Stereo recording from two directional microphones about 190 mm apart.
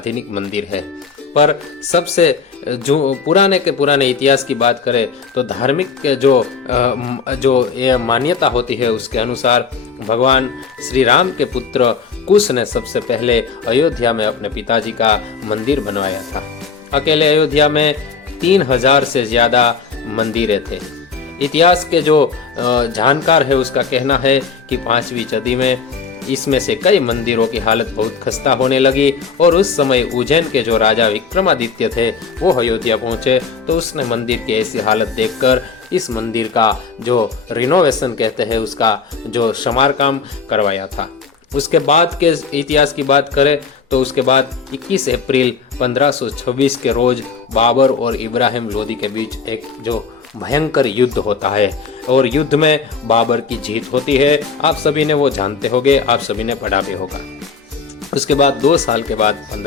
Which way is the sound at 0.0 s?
35° left (ahead or behind).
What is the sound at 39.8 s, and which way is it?
Speech, 30° left (ahead or behind).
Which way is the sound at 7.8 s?
20° left (ahead or behind).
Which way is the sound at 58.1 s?
35° left (ahead or behind).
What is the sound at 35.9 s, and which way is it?
Speech, 15° left (ahead or behind).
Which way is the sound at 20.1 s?
30° left (ahead or behind).